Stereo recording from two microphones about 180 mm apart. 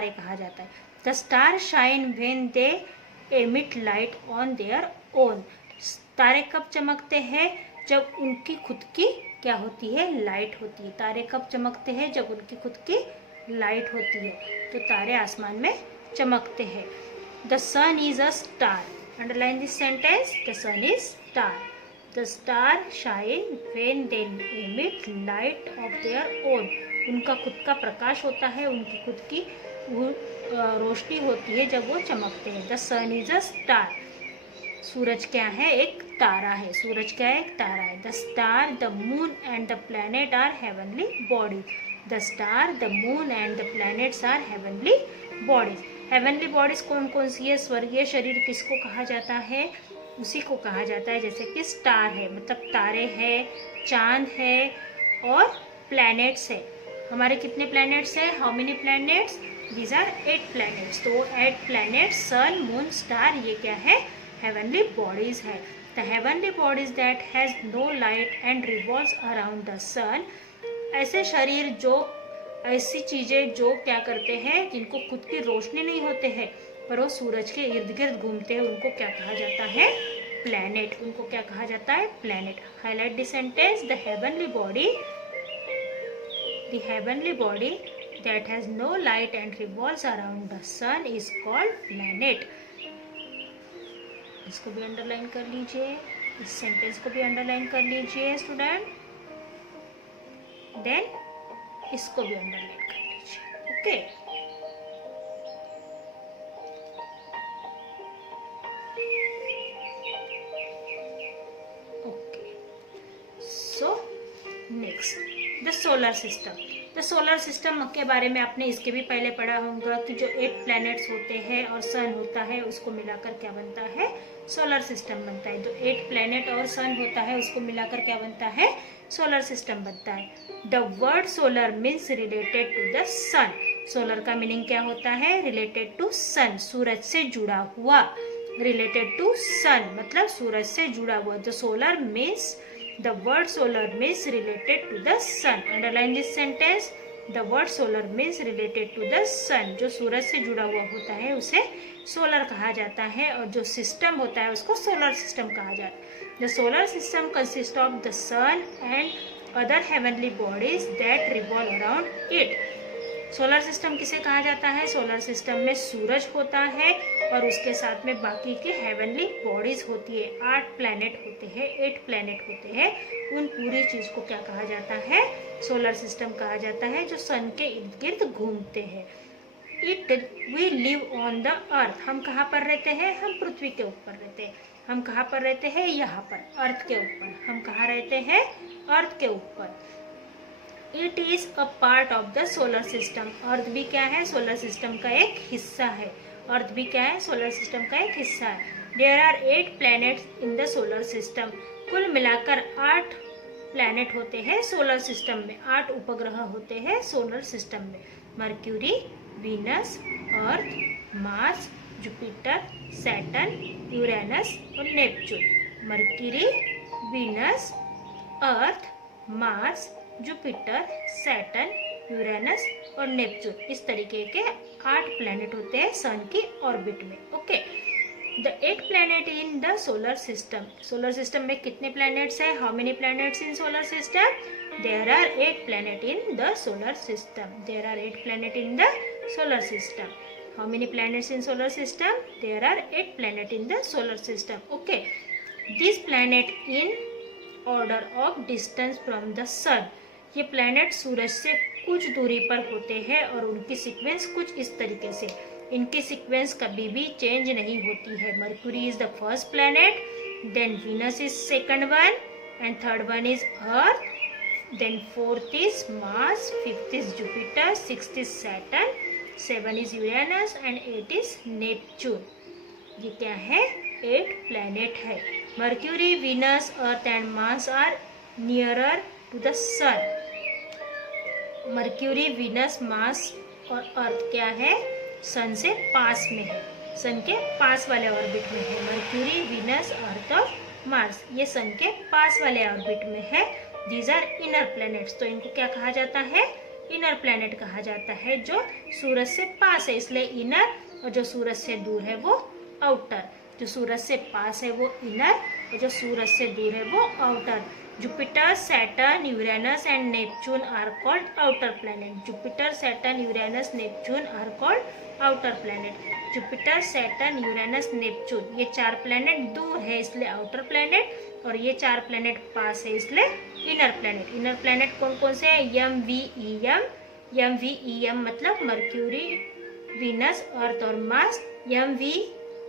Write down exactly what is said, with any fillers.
कहा जाता है। The star shine when they emit light on their own. तारे कब चमकते हैं? जब उनकी खुद की क्या होती है? लाइट होती है। तारे कब चमकते हैं? जब उनकी खुद की लाइट होती है। तो तारे आसमान में चमकते हैं। The sun is a star. Underline this sentence, the sun is star. The star shine when they emit light of their own. उनका खुद का प्रकाश होता है, उनकी खुद की रोशनी होती है जब वो चमकते हैं। The sun is a star. सूरज क्या है? एक तारा है। सूरज क्या है? एक तारा है। The star, the moon and the planet are heavenly body. The star, the moon and the planets are heavenly bodies. Heavenly bodies कौन कौन सी है? स्वर्गीय शरीर किसको कहा जाता है? उसी को कहा जाता है जैसे कि स्टार है, मतलब तारे हैं, चांद है और प्लैनेट्स है। हमारे कितने प्लैनेट्स है? How many planets? These are eight planets. तो एट प्लैनेट्स, सन, मून, स्टार, ये क्या है? हेवनली बॉडीज है। The heavenly bodies that has no light and revolves around the सन। ऐसे शरीर जो ऐसी चीज़ें जो क्या करते हैं, जिनको खुद की रोशनी नहीं होते हैं पर वो सूरज के इर्द गिर्द घूमते हैं, उनको क्या कहा जाता है? प्लैनेट। उनको क्या कहा जाता है? Planet. Highlight this sentence, the heavenly body the heavenly body that has no light and revolves around the sun is called planet. इसको भी अंडरलाइन कर लीजिए, इस सेंटेंस को भी अंडरलाइन कर लीजिए स्टूडेंट, देन इसको भी अंडरलाइन कर लीजिए। Okay, okay so next the solar system. The solar system के बारे में आपने इसके भी पहले पढ़ा होगा कि जो एट प्लैनेट्स होते हैं और सन होता है, उसको मिलाकर क्या बनता है? सोलर सिस्टम बनता है। जो एट प्लैनेट और सन होता है, उसको मिलाकर क्या बनता है? सोलर सिस्टम बनता है। The word solar means related to the sun. Solar का मीनिंग क्या होता है? रिलेटेड टू सन, सूरज से जुड़ा हुआ। रिलेटेड टू सन मतलब सूरज से जुड़ा हुआ। The solar means The word solar means related to the sun. Underline this sentence. The word solar means related to the sun. जो सूरज से जुड़ा हुआ होता है उसे सोलर कहा जाता है, और जो सिस्टम होता है उसको सोलर सिस्टम कहा जाता है। The solar system consists of the sun and other heavenly bodies that revolve around it. Solar system किसे कहा जाता है? सोलर सिस्टम में सूरज होता है और उसके साथ में बाकी के हेवनली बॉडीज होती है। आठ प्लैनेट होते हैं, एट प्लैनेट होते हैं। उन पूरी चीज को क्या कहा जाता है? सोलर सिस्टम कहा जाता है, जो सन के इर्द गिर्द घूमते हैं। It we live on the earth. हम कहाँ पर रहते हैं? हम पृथ्वी के ऊपर रहते हैं। हम कहाँ पर रहते हैं? यहाँ पर, अर्थ के ऊपर। हम कहाँ रहते हैं? अर्थ के ऊपर। It is a part of the solar system. अर्थ भी क्या है? सोलर सिस्टम का एक हिस्सा है। अर्थ भी क्या है? सोलर सिस्टम का एक हिस्सा है। There are eight planets in the solar system. कुल मिलाकर आठ प्लैनेट होते हैं सोलर सिस्टम में। आठ उपग्रह होते हैं सोलर सिस्टम में। मर्क्यूरी, वीनस, अर्थ, मार्स, जुपिटर, सैटर्न, यूरेनस और नेपच्यून। मर्क्यूरी, वीनस, अर्थ, मार्स, जुपिटर, सैटर्न, यूरेनस और नेपच्यून, इस तरीके के आठ प्लैनेट होते हैं सन की ऑर्बिट में। Okay, the eight planet in the solar system. Solar system में कितने प्लैनेट्स हैं? How many planets in solar system? There are eight planet in the solar system. There are eight planet in the solar system. How many planets in solar system? There are eight planets in the solar system. Okay, these planet in order of distance from the sun. ये planet सूरज से कुछ दूरी पर होते हैं और उनकी sequence कुछ इस तरीके से। इनकी सीक्वेंस कभी भी चेंज नहीं होती है। Mercury is the first planet, then Venus is second one, and third one is Earth, then fourth is Mars, fifth is Jupiter, sixth is Saturn, seven is Uranus and eight is Neptune. ये क्या है? Eight planet है। Mercury, Venus, earth and Mars are nearer to the sun. Mercury, Venus, Mars और अर्थ क्या है? सन से पास में है, सन के पास वाले ऑर्बिट में है। मर्क्यूरी, वीनस, अर्थ और मार्स ये सन के पास वाले ऑर्बिट में है। These our inner planets. तो इनको क्या कहा जाता है? इनर प्लैनेट कहा जाता है, जो सूरज से पास है इसलिए इनर, और जो सूरज से दूर है वो आउटर। जो सूरज से पास है वो इनर और जो सूरज से दूर है वो outer. Jupiter, Saturn, Uranus and Neptune are called outer planet. Jupiter, Saturn, Uranus, Neptune are called outer planet. Jupiter, Saturn, Uranus, Neptune ये चार प्लैनेट दूर है इसलिए आउटर प्लैनेट, और ये चार प्लैनेट पास है इसलिए इनर प्लैनेट। इनर प्लैनेट कौन कौन से हैं? यम, we, E, M. Yama, we, E, M मतलब मर्क्यूरी, वीनस, अर्थ और मार्स। Yama, we,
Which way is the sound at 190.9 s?
65° right (ahead or behind).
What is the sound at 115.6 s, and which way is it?
A woman's voice, 60° right (ahead or behind).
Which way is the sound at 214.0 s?
65° right (ahead or behind).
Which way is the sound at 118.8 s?
65° right (ahead or behind).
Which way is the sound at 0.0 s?
65° right (ahead or behind).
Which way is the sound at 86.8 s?
65° right (ahead or behind).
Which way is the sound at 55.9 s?
60° right (ahead or behind).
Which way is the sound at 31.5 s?
60° right (ahead or behind).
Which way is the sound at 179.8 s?
65° right (ahead or behind).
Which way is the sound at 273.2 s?
60° right (ahead or behind).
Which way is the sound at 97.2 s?
65° right (ahead or behind).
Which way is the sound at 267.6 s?
65° right (ahead or behind).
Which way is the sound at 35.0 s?
60° right (ahead or behind).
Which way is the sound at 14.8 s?
65° right (ahead or behind).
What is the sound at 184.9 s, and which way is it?
A woman's voice, 65° right (ahead or behind).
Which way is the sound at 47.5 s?
60° right (ahead or behind).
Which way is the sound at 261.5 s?
65° right (ahead or behind).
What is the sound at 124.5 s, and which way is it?
A woman's voice, 65° right (ahead or behind).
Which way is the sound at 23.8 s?
60° right (ahead or behind).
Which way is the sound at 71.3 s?
65° right (ahead or behind).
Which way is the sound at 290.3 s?
65° right (ahead or behind).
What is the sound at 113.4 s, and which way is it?
Music, 60° right (ahead or behind).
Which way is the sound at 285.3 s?
60° right (ahead or behind).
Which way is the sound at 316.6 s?
65° right (ahead or behind).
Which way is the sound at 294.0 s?
60° right (ahead or behind).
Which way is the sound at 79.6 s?
60° right (ahead or behind).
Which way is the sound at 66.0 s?
65° right (ahead or behind).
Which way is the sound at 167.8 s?
65° right (ahead or behind).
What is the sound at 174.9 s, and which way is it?
A woman's voice, 60° right (ahead or behind).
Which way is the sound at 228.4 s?
65° right (ahead or behind).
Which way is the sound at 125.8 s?
65° right (ahead or behind).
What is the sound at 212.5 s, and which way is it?
A woman's voice, 65° right (ahead or behind).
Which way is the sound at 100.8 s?
60° right (ahead or behind).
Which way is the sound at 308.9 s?
65° right (ahead or behind).